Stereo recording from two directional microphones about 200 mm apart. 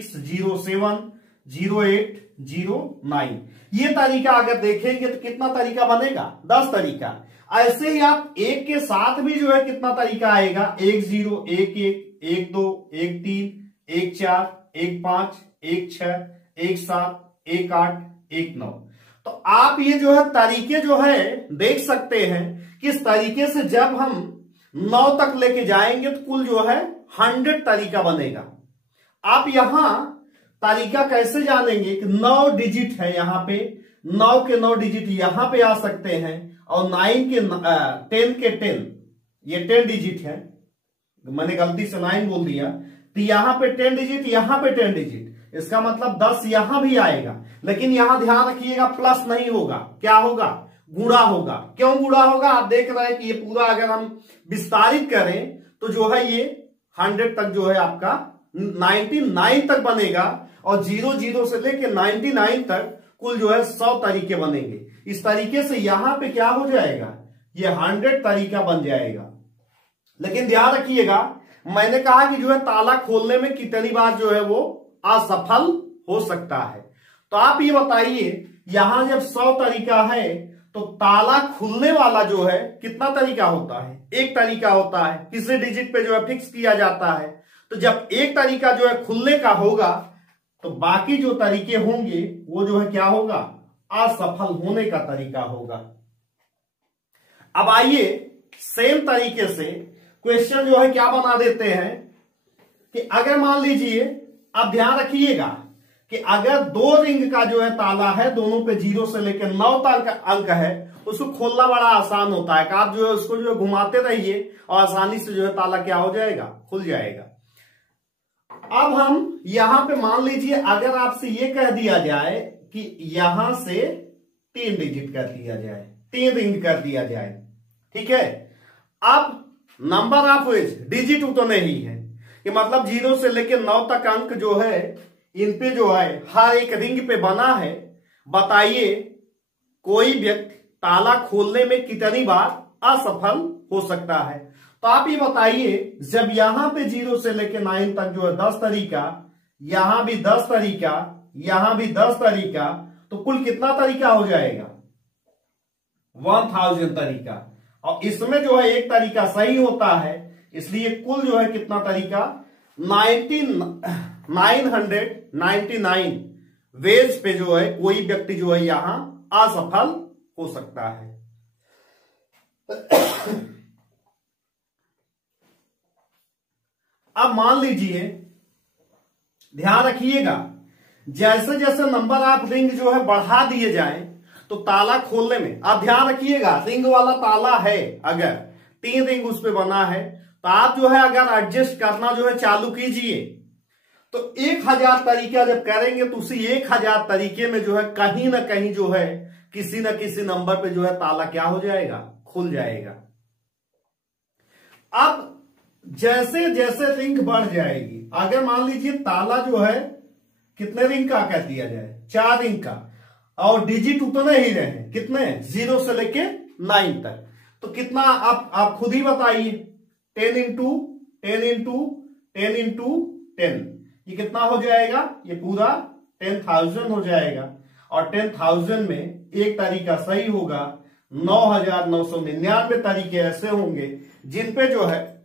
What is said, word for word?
Zero seven zero eight zero nine. ये तरीका अगर देखेंगे तो कितना तरीका बनेगा, दस तरीका। ऐसे ही आप एक के साथ भी जो है कितना तरीका आएगा, एक जीरो एक एक एक दो एक तीन एक चार एक पांच एक छह एक सात एक आठ एक नौ। तो आप ये जो है तरीके जो है देख सकते हैं कि इस तरीके से जब हम नौ तक लेके जाएंगे तो कुल जो है हंड्रेड तरीका बनेगा। आप यहां तरीका कैसे जानेंगे कि नौ डिजिट है, यहां पे नौ के नौ डिजिट यहां पे आ सकते हैं और नाइन के टेन के टेन, ये टेन डिजिट है, मैंने गलती से नाइन बोल दिया, तो यहां पे टेन डिजिट यहां पे टेन डिजिट, इसका मतलब दस यहां भी आएगा। लेकिन यहां ध्यान रखिएगा प्लस नहीं होगा, क्या होगा, गुणा होगा। क्यों गुणा होगा, आप देख रहे हैं कि ये पूरा अगर हम विस्तारित करें तो जो है ये हंड्रेड तक जो है आपका नाइन्टी नाइन तक बनेगा और जीरो जीरो से लेके नाइन्टी नाइन तक कुल जो है सौ तरीके बनेंगे। इस तरीके से यहां पे क्या हो जाएगा, ये हंड्रेड तरीका बन जाएगा। लेकिन ध्यान रखिएगा मैंने कहा कि जो है ताला खोलने में कितनी बार जो है वो असफल हो सकता है। तो आप ये बताइए यहां जब सौ तरीका है तो ताला खुलने वाला जो है कितना तरीका होता है, एक तरीका होता है, किसी डिजिट पे जो है फिक्स किया जाता है। तो जब एक तरीका जो है खुलने का होगा तो बाकी जो तरीके होंगे वो जो है क्या होगा, असफल होने का तरीका होगा। अब आइए सेम तरीके से क्वेश्चन जो है क्या बना देते हैं कि अगर मान लीजिए, अब ध्यान रखिएगा कि अगर दो रिंग का जो है ताला है, दोनों पे जीरो से लेकर नौ तक का अंक है, उसको खोलना बड़ा आसान होता है कि आप जो है उसको जो है घुमाते रहिए और आसानी से जो है ताला क्या हो जाएगा, खुल जाएगा। अब हम यहां पे मान लीजिए अगर आपसे ये कह दिया जाए कि यहां से तीन डिजिट कर दिया जाए, तीन रिंग कर दिया जाए, ठीक है। अब नंबर ऑफ वेज डिजिट उतने ही है, कि मतलब जीरो से लेकर नौ तक अंक जो है इन पे जो है हर एक रिंग पे बना है। बताइए कोई व्यक्ति ताला खोलने में कितनी बार असफल हो सकता है। तो आप ये बताइए जब यहां पे जीरो से लेकर नाइन तक जो है दस तरीका, यहां भी दस तरीका, यहां भी दस तरीका, तो कुल कितना तरीका हो जाएगा, वन थाउजेंड तरीका। और इसमें जो है एक तरीका सही होता है, इसलिए कुल जो है कितना तरीका, ninety nine hundred ninety nine veg पे जो है कोई व्यक्ति जो है यहां असफल हो सकता है। अब मान लीजिए, ध्यान रखिएगा जैसे जैसे नंबर ऑफ रिंग जो है बढ़ा दिए जाएं तो ताला खोलने में, आप ध्यान रखिएगा रिंग वाला ताला है, अगर तीन रिंग उस पे बना है तो आप जो है अगर एडजस्ट करना जो है चालू कीजिए तो एक हजार तरीका जब करेंगे तो उसी एक हजार तरीके में जो है कहीं ना कहीं जो है किसी न किसी नंबर पे जो है ताला क्या हो जाएगा, खुल जाएगा। अब जैसे जैसे रिंग बढ़ जाएगी, अगर मान लीजिए ताला जो है कितने रिंग का कह दिया जाए, चार रिंग का, और डिजिट उतने ही रहे, कितने, जीरो से लेके नाइन तक, तो कितना आप आप खुद ही बताइए, ten into ten into ten into ten, ये कितना हो जाएगा, ये पूरा टेन थाउजेंड हो जाएगा। और टेन थाउजेंड में एक तरीका सही होगा, नौ हजार नौ सौ निन्यानवे तरीके ऐसे होंगे जिन पे जो है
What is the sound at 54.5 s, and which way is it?
Speech, 10° right (ahead or behind).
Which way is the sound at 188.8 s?
10° right (ahead or behind).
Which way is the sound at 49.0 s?
15° right (ahead or behind).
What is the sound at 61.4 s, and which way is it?
Speech, 15° right (ahead or behind).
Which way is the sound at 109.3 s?
15° right (ahead or behind).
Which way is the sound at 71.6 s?
20° right (ahead or behind).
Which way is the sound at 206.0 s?
10° right (ahead or behind).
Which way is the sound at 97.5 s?
10° right (ahead or behind).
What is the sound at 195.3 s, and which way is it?
Speech, 10° right (ahead or behind).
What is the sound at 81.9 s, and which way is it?
Speech, 10° right (ahead or behind).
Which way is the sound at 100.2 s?
35° right (ahead or behind).